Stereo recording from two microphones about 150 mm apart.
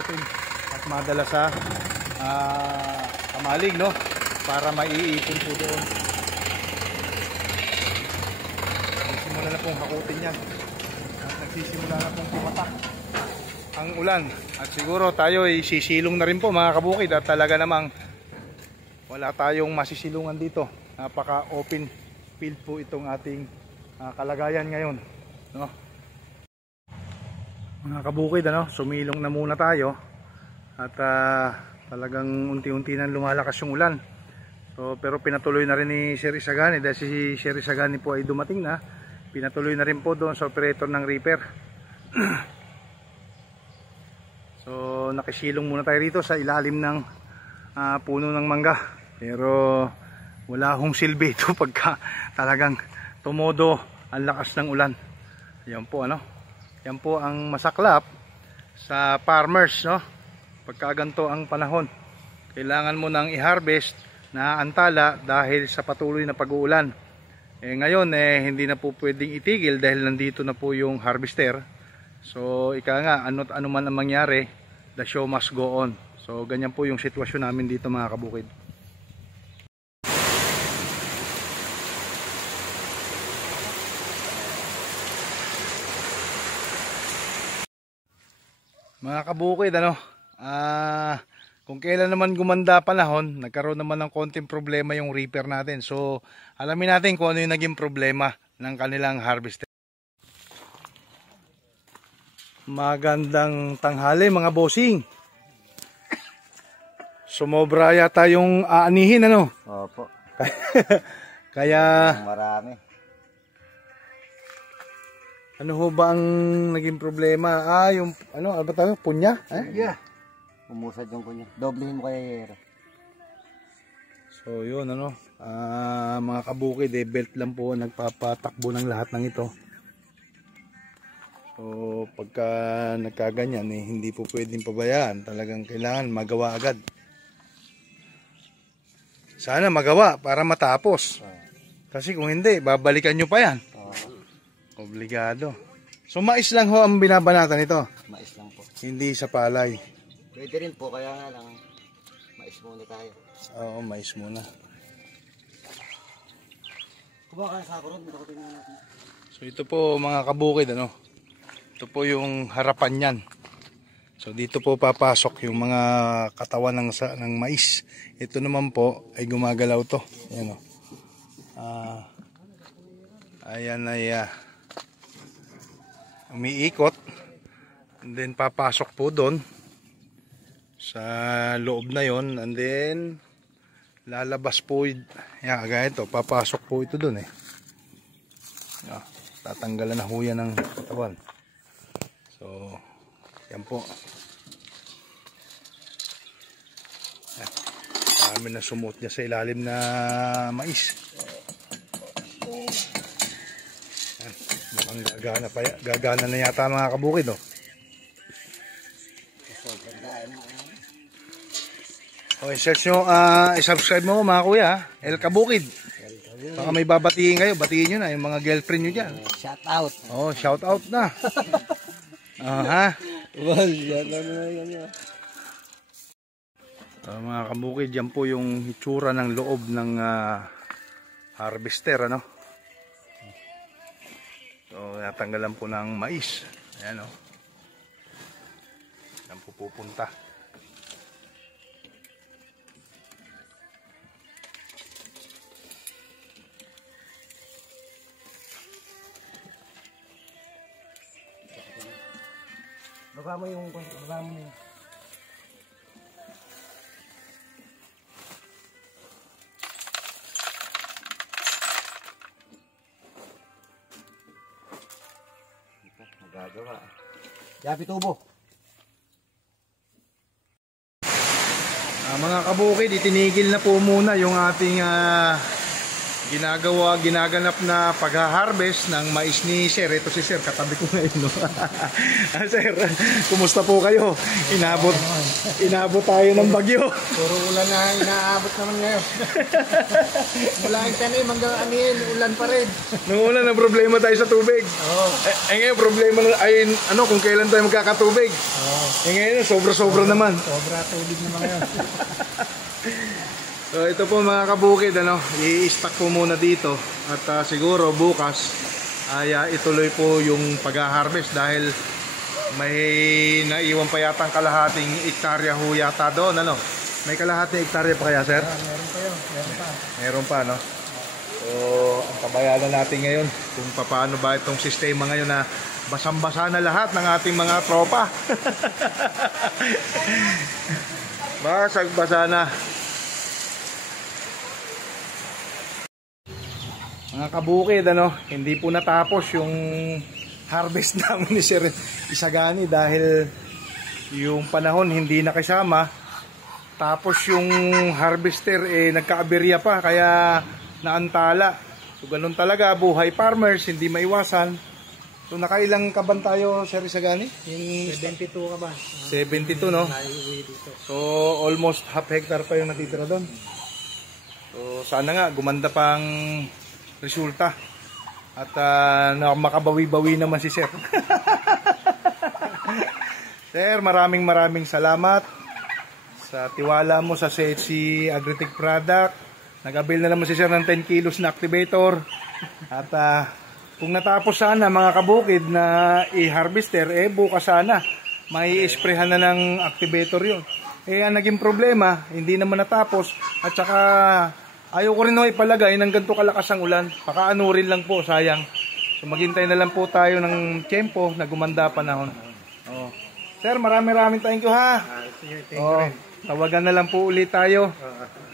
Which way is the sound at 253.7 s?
15° left (ahead or behind).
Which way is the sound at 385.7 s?
15° right (ahead or behind).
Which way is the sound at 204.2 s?
Centre (ahead or behind).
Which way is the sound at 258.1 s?
10° right (ahead or behind).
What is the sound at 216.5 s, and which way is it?
Speech, centre (ahead or behind).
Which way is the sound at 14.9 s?
10° right (ahead or behind).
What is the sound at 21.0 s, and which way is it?
Speech, 25° right (ahead or behind).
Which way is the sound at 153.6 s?
30° left (ahead or behind).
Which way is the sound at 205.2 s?
10° left (ahead or behind).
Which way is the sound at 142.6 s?
5° left (ahead or behind).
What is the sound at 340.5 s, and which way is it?
A man's voice, 20° right (ahead or behind).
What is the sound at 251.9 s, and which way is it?
Music, 30° right (ahead or behind).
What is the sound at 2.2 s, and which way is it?
Speech, 15° right (ahead or behind).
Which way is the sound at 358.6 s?
15° right (ahead or behind).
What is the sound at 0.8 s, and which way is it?
Speech, 15° right (ahead or behind).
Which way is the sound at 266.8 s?
15° left (ahead or behind).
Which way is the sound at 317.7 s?
10° left (ahead or behind).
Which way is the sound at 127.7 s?
20° right (ahead or behind).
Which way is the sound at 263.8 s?
20° right (ahead or behind).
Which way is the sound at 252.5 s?
10° right (ahead or behind).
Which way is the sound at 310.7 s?
5° right (ahead or behind).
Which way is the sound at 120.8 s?
25° left (ahead or behind).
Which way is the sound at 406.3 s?
15° right (ahead or behind).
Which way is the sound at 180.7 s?
10° left (ahead or behind).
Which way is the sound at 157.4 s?
60° right (ahead or behind).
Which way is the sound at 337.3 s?
10° right (ahead or behind).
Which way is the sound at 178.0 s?
10° left (ahead or behind).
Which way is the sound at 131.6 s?
Centre (ahead or behind).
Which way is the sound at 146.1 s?
25° left (ahead or behind).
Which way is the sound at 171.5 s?
35° left (ahead or behind).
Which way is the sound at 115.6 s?
20° left (ahead or behind).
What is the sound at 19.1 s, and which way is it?
Speech, 5° right (ahead or behind).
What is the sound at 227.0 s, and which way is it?
Speech, 5° left (ahead or behind).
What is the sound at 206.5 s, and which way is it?
Cutlery, 15° left (ahead or behind).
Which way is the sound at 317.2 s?
15° left (ahead or behind).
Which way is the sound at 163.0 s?
35° left (ahead or behind).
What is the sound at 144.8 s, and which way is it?
Speech, centre (ahead or behind).